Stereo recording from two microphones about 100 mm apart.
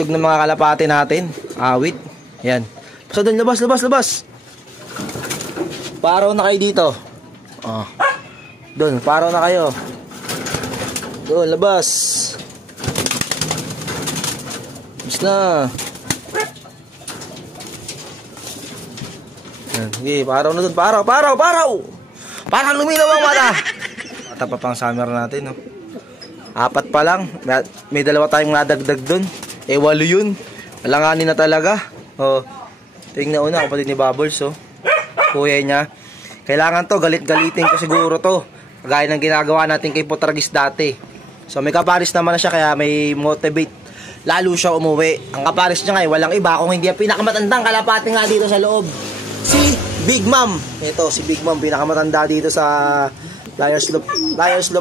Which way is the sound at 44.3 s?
Centre (ahead or behind).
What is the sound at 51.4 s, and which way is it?
Speech, 30° right (ahead or behind).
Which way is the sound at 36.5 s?
25° left (ahead or behind).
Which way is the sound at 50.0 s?
40° right (ahead or behind).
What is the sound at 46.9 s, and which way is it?
Speech, 5° right (ahead or behind).